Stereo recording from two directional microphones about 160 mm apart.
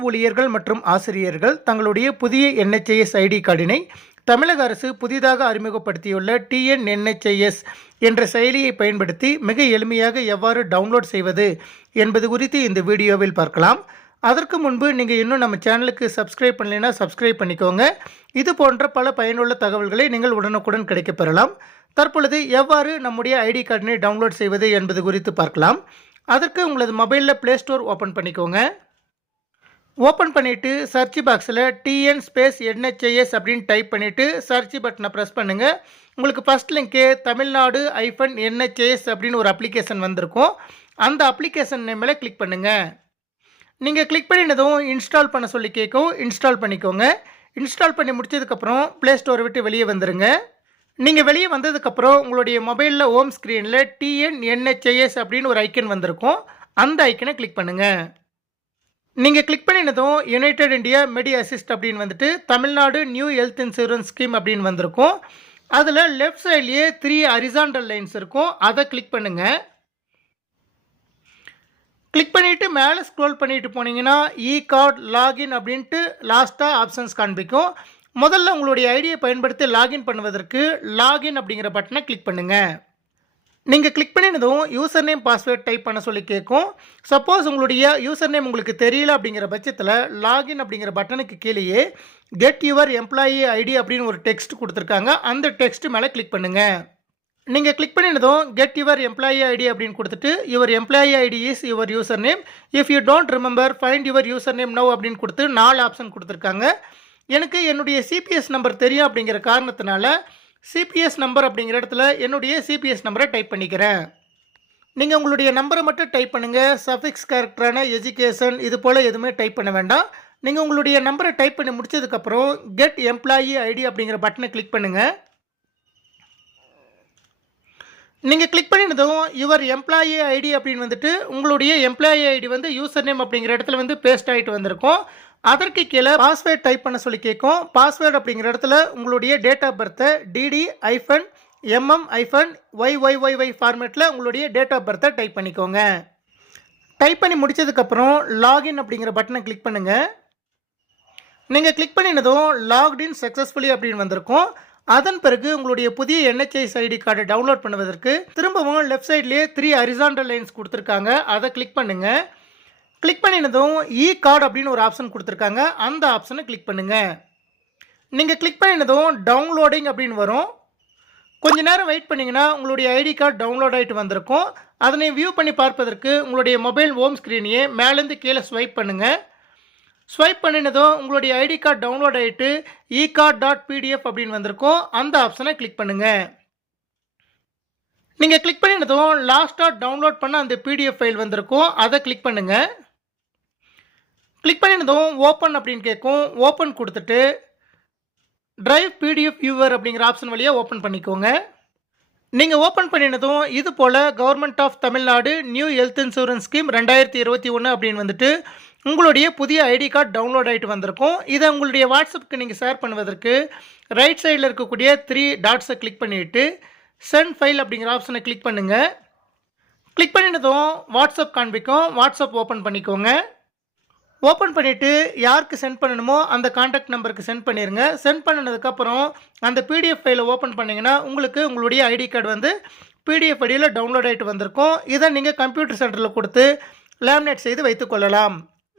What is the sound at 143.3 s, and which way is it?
A man's voice, 15° right (ahead or behind).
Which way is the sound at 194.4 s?
10° right (ahead or behind).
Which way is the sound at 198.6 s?
10° right (ahead or behind).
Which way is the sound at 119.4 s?
20° right (ahead or behind).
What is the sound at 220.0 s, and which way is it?
Speech, 10° right (ahead or behind).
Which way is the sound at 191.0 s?
5° right (ahead or behind).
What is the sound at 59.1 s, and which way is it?
Speech, 10° right (ahead or behind).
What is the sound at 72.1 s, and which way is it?
Speech, 10° right (ahead or behind).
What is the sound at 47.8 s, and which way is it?
Speech, 10° right (ahead or behind).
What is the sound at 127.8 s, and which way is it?
Speech, 15° right (ahead or behind).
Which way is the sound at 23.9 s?
10° right (ahead or behind).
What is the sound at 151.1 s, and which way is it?
A man's voice, 15° right (ahead or behind).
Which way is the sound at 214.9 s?
5° right (ahead or behind).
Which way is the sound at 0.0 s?
15° right (ahead or behind).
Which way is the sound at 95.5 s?
15° right (ahead or behind).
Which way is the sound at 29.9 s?
10° right (ahead or behind).